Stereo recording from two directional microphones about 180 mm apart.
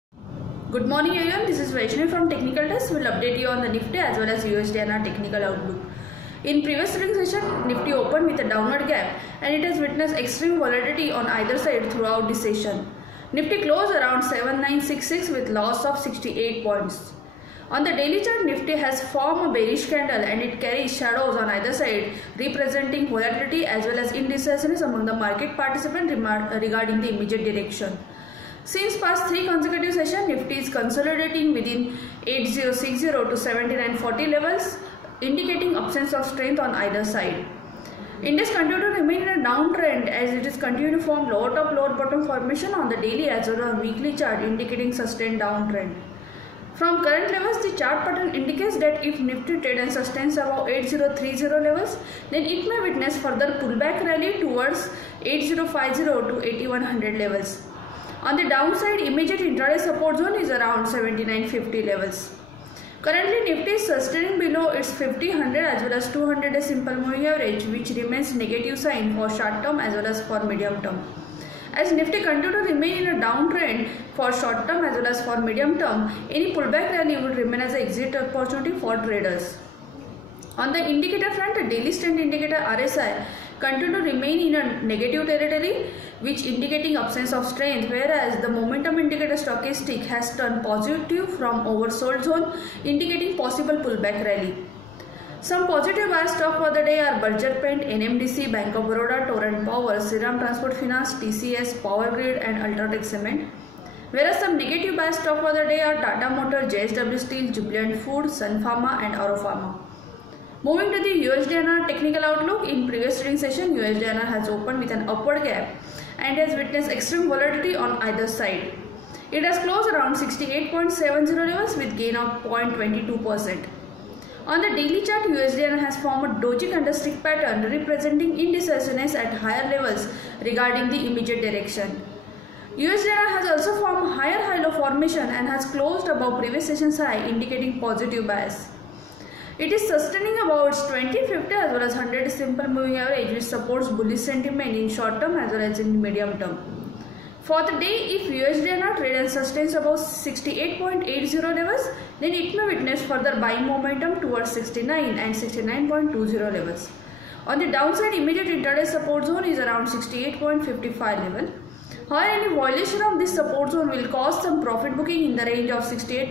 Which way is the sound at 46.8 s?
15° left (ahead or behind).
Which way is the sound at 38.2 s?
15° left (ahead or behind).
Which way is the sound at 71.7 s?
15° left (ahead or behind).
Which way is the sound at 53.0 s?
15° left (ahead or behind).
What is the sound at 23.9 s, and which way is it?
A woman's voice, 15° left (ahead or behind).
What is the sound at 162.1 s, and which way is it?
A woman's voice, 15° left (ahead or behind).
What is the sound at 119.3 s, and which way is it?
A woman's voice, 15° left (ahead or behind).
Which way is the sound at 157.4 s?
15° left (ahead or behind).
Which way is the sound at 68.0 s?
15° left (ahead or behind).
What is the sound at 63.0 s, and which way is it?
A woman's voice, 15° left (ahead or behind).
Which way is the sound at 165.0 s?
15° left (ahead or behind).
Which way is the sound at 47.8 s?
15° left (ahead or behind).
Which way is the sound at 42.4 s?
15° left (ahead or behind).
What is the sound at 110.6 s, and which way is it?
A woman's voice, 15° left (ahead or behind).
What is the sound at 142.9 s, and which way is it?
A woman's voice, 15° left (ahead or behind).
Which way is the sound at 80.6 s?
15° left (ahead or behind).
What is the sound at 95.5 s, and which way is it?
A woman's voice, 15° left (ahead or behind).